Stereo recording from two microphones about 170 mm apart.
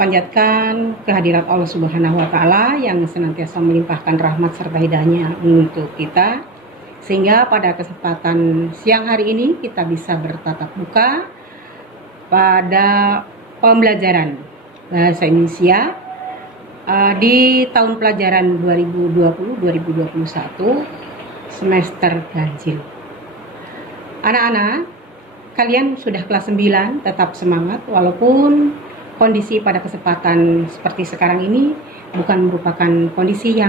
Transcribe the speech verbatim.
Panjatkan kehadirat Allah Subhanahu wa Ta'ala yang senantiasa melimpahkan rahmat serta hidayahnya untuk kita, sehingga pada kesempatan siang hari ini kita bisa bertatap muka pada pembelajaran bahasa Indonesia uh, di tahun pelajaran dua ribu dua puluh dua ribu dua puluh satu semester ganjil. Anak-anak, kalian sudah kelas sembilan, tetap semangat walaupun kondisi pada kesempatan seperti sekarang ini bukan merupakan kondisi yang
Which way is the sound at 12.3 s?
60° right (ahead or behind).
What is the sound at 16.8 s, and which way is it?
A woman's voice, 60° right (ahead or behind).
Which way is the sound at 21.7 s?
55° right (ahead or behind).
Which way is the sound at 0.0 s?
60° right (ahead or behind).